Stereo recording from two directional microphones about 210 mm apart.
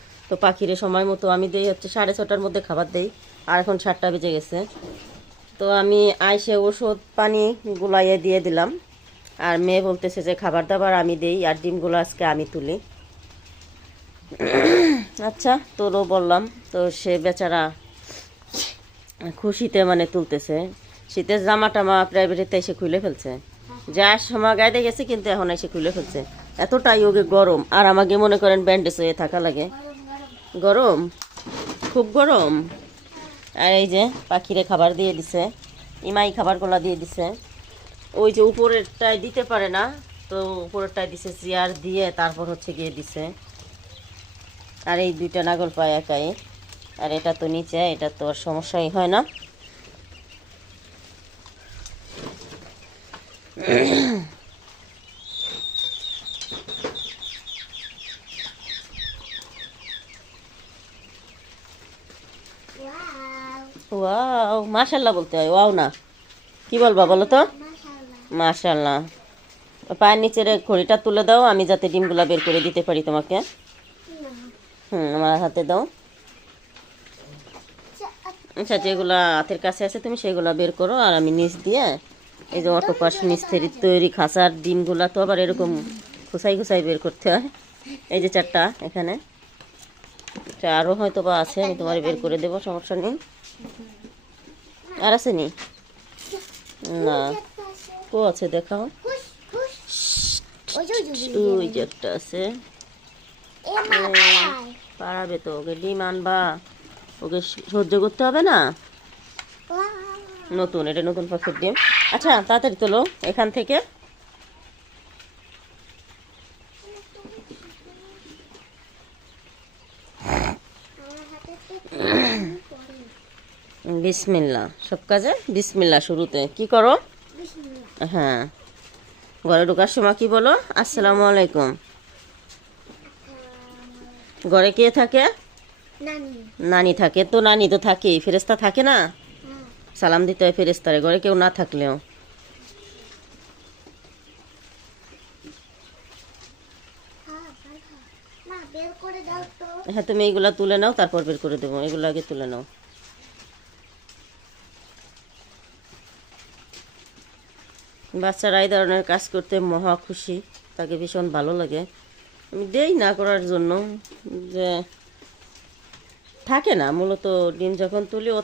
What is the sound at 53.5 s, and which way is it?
Groan, 40° right (ahead or behind).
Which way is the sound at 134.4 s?
50° right (ahead or behind).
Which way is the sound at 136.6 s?
50° right (ahead or behind).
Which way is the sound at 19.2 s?
10° right (ahead or behind).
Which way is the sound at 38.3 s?
35° right (ahead or behind).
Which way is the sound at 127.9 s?
35° right (ahead or behind).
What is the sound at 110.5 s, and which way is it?
Speech, 5° right (ahead or behind).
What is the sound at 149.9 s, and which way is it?
A woman's voice, 35° right (ahead or behind).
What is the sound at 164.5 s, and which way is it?
Speech, 25° right (ahead or behind).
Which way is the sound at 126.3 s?
20° right (ahead or behind).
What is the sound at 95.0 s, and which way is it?
Speech, 15° right (ahead or behind).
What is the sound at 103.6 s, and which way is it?
Speech, 15° right (ahead or behind).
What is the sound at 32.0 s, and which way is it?
Speech, 35° right (ahead or behind).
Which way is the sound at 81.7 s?
15° right (ahead or behind).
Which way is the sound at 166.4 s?
25° right (ahead or behind).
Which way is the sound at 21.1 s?
Centre (ahead or behind).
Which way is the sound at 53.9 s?
20° right (ahead or behind).